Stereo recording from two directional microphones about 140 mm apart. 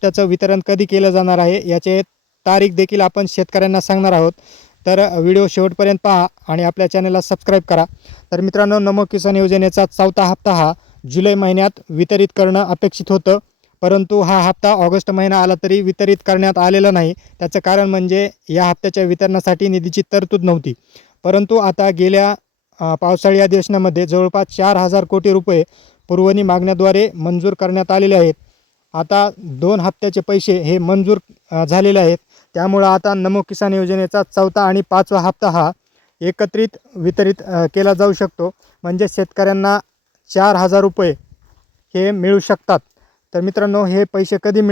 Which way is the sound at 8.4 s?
25° left (ahead or behind).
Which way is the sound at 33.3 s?
5° left (ahead or behind).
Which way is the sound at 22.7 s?
55° left (ahead or behind).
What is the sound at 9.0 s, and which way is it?
Speech, 40° left (ahead or behind).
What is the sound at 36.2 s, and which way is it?
Speech, 10° left (ahead or behind).